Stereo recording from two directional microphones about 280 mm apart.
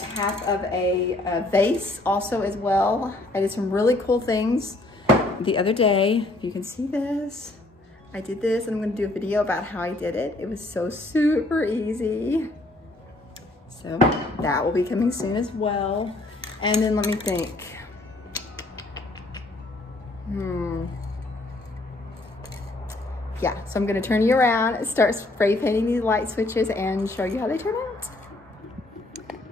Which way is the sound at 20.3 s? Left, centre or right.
Centre.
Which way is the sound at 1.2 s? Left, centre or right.
Centre.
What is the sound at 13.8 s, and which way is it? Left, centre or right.
A woman's voice, centre.